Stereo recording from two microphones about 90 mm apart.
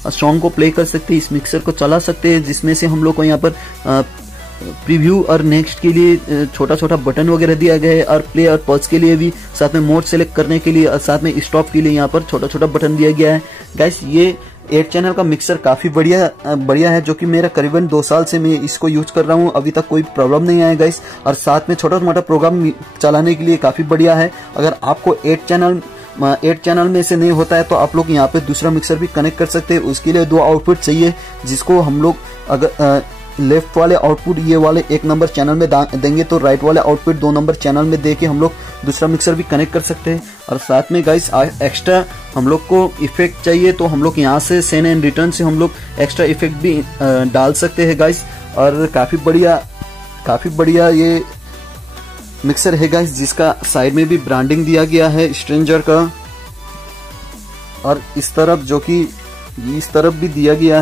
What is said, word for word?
Song को play कर सकते हैं, इस मिक्सर को चला सकते हैं, जिसमें से हम लोग को यहाँ पर प्रीव्यू और नेक्स्ट के लिए छोटा छोटा बटन वगैरह दिया गया है, और प्ले और पॉज के लिए भी, साथ में मोड सेलेक्ट करने के लिए और साथ में स्टॉप के लिए यहाँ पर छोटा छोटा बटन दिया गया है। गाइस ये एट चैनल का मिक्सर काफी बढ़िया बढ़िया है, जो कि मेरा करीबन दो साल से मैं इसको यूज कर रहा हूँ, अभी तक कोई प्रॉब्लम नहीं आया गाइस। और साथ में छोटा मोटा प्रोग्राम चलाने के लिए काफी बढ़िया है। अगर आपको एट चैनल एट चैनल में से नहीं होता है तो आप लोग यहाँ पे दूसरा मिक्सर भी कनेक्ट कर सकते हैं। उसके लिए दो आउटपुट चाहिए, जिसको हम लोग अगर लेफ्ट वाले आउटपुट ये वाले एक नंबर चैनल में देंगे तो राइट वाले आउटपुट दो नंबर चैनल में दे के हम लोग दूसरा मिक्सर भी कनेक्ट कर सकते हैं। और साथ में गाइस एक्स्ट्रा हम लोग को इफेक्ट चाहिए तो हम लोग यहाँ से सेंड एंड रिटर्न से हम लोग एक्स्ट्रा इफेक्ट भी डाल सकते हैं गाइस। और काफी बढ़िया काफी बढ़िया ये मिक्सर है गाइस, जिसका साइड में भी ब्रांडिंग दिया गया है स्ट्रेंजर का, और इस तरफ जो कि इस तरफ भी दिया गया है।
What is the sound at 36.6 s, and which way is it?
Speech, 30° right (ahead or behind).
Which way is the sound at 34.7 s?
45° right (ahead or behind).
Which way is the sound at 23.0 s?
45° right (ahead or behind).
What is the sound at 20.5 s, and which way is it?
Speech, 30° right (ahead or behind).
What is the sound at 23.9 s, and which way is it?
Speech, 20° right (ahead or behind).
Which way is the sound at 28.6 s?
35° right (ahead or behind).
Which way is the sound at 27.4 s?
35° right (ahead or behind).